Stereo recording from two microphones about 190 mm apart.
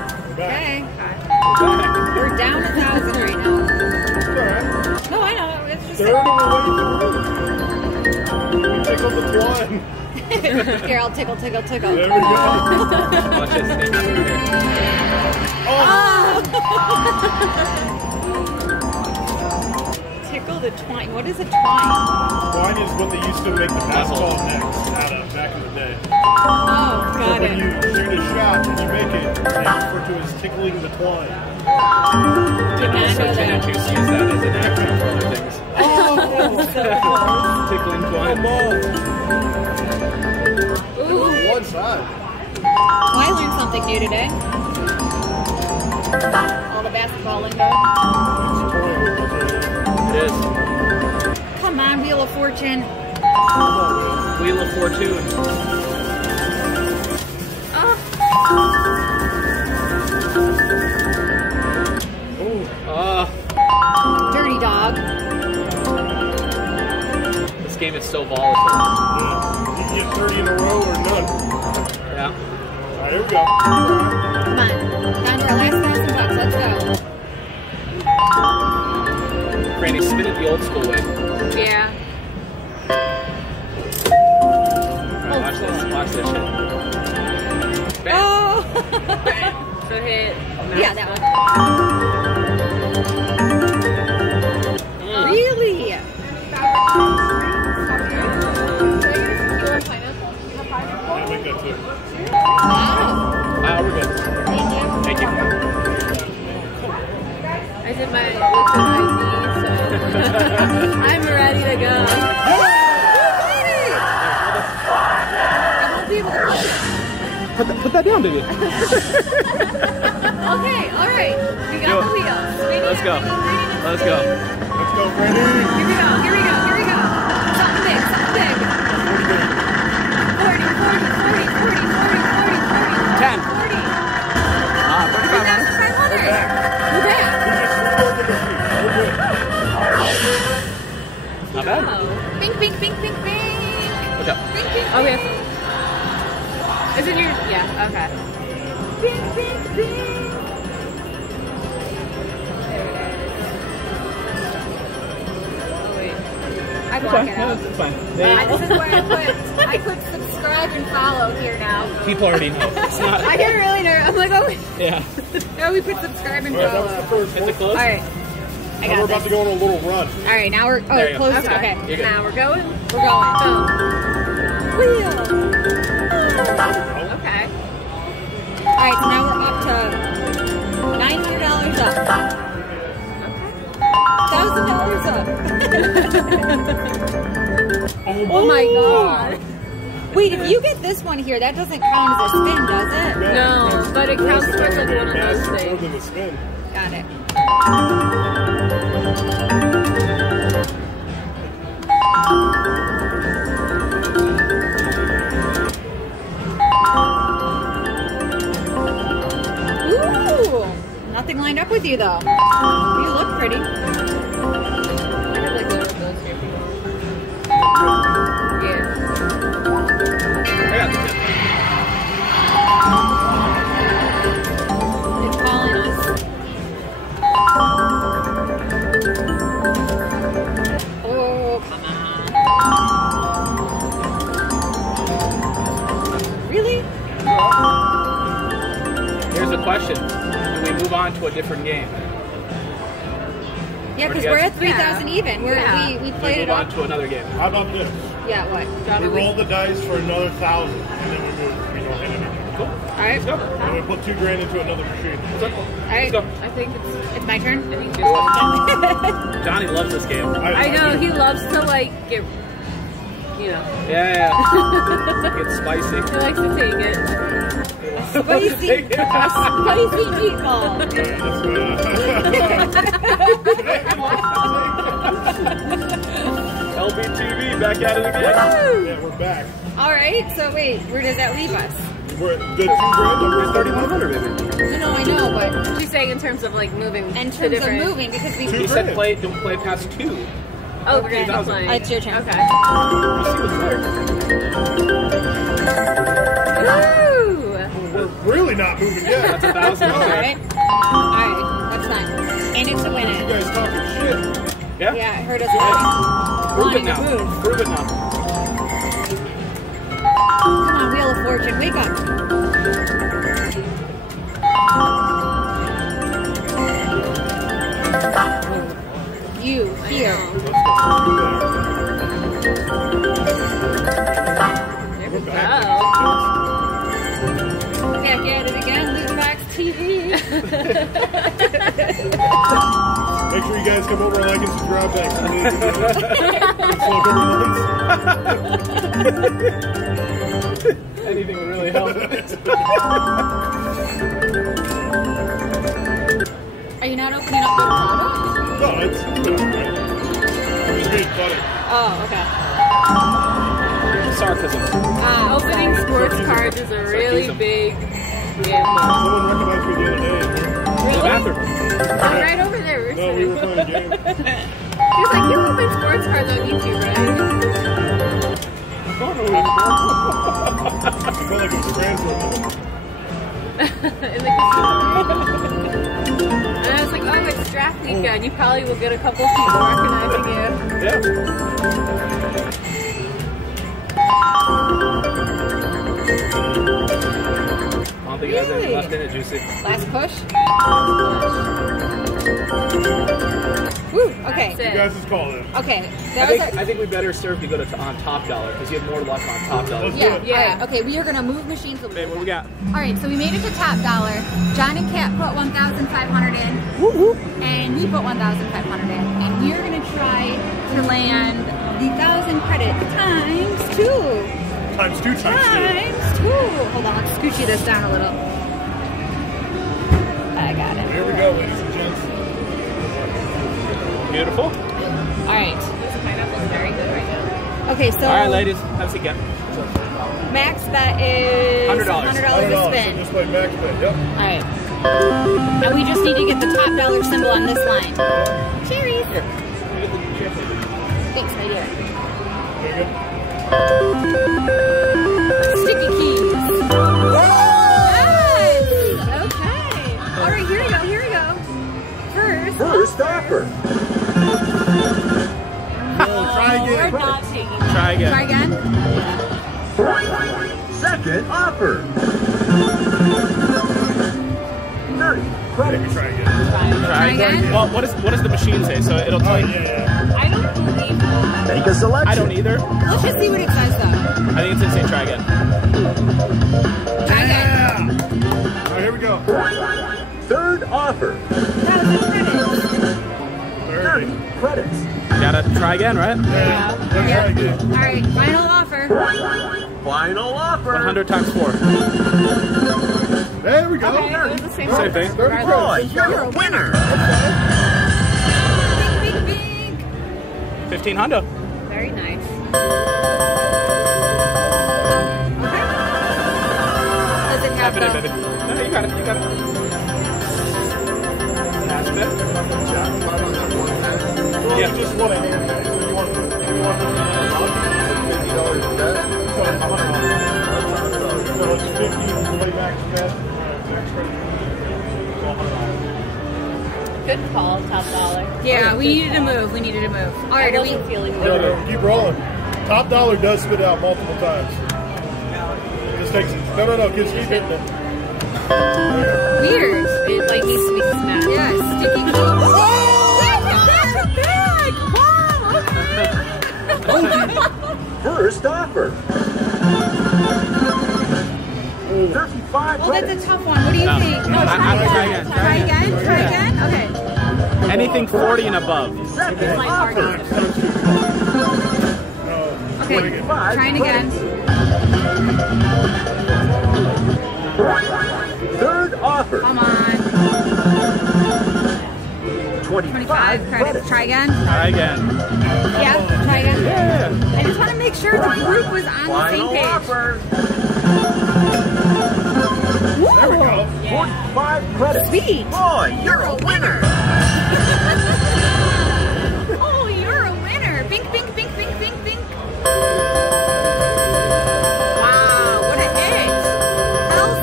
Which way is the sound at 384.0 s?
5° left (ahead or behind).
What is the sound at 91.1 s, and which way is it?
Music, 5° left (ahead or behind).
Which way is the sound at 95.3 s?
35° right (ahead or behind).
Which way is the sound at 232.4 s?
5° left (ahead or behind).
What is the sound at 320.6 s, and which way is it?
Music, centre (ahead or behind).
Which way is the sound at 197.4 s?
Centre (ahead or behind).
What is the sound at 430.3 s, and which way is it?
Speech, 35° left (ahead or behind).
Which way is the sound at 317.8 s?
5° left (ahead or behind).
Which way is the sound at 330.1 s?
55° left (ahead or behind).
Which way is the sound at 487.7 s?
45° left (ahead or behind).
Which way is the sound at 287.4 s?
50° left (ahead or behind).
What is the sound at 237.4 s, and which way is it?
Music, 5° left (ahead or behind).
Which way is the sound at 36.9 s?
5° left (ahead or behind).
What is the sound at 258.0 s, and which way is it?
Speech, 5° left (ahead or behind).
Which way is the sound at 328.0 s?
35° right (ahead or behind).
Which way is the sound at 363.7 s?
35° right (ahead or behind).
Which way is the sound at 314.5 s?
5° left (ahead or behind).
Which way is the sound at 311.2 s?
10° left (ahead or behind).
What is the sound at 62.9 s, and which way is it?
Telephone dialing, 5° left (ahead or behind).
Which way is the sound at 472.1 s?
5° right (ahead or behind).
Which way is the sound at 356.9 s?
60° left (ahead or behind).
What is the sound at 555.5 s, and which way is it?
Speech, 55° left (ahead or behind).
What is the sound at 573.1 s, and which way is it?
Speech, 55° left (ahead or behind).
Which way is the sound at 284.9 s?
35° right (ahead or behind).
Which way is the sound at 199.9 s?
Centre (ahead or behind).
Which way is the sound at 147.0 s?
60° left (ahead or behind).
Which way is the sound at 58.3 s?
5° left (ahead or behind).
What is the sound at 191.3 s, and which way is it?
Speech, 40° right (ahead or behind).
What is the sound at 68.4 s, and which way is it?
Speech, 5° left (ahead or behind).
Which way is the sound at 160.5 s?
20° left (ahead or behind).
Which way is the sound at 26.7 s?
35° right (ahead or behind).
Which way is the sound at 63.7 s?
5° left (ahead or behind).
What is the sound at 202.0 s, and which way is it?
Music, 5° left (ahead or behind).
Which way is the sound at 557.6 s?
5° right (ahead or behind).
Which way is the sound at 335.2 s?
10° left (ahead or behind).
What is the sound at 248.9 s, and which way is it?
Speech, 50° left (ahead or behind).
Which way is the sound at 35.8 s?
60° left (ahead or behind).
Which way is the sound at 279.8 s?
35° right (ahead or behind).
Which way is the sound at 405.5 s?
60° left (ahead or behind).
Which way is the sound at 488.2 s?
50° left (ahead or behind).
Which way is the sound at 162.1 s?
55° right (ahead or behind).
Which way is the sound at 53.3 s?
5° left (ahead or behind).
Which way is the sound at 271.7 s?
45° left (ahead or behind).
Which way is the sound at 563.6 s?
55° left (ahead or behind).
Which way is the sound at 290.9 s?
65° left (ahead or behind).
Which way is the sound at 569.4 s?
55° left (ahead or behind).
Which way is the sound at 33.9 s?
5° left (ahead or behind).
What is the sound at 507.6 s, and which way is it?
Music, 55° left (ahead or behind).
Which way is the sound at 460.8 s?
5° left (ahead or behind).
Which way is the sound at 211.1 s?
40° right (ahead or behind).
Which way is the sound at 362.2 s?
55° left (ahead or behind).